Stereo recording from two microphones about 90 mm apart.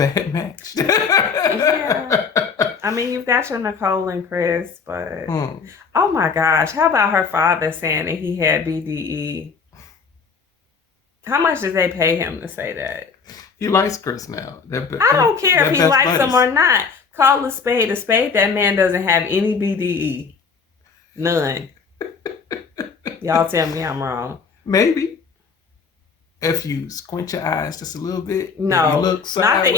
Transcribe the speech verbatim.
bad match. Yeah. I mean, you've got your Nicole and Chris, but hmm. oh my gosh, how about her father saying that he had B D E? How much did they pay him to say that? He likes Chris now. They're, they're, I don't care if he likes buddies. him or not. Call a spade a spade. That man doesn't have any B D E. None. Y'all tell me I'm wrong. Maybe. If you squint your eyes just a little bit. No. You look sideways. Not the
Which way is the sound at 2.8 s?
35° right (ahead or behind).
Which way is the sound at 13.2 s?
40° left (ahead or behind).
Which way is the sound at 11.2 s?
30° right (ahead or behind).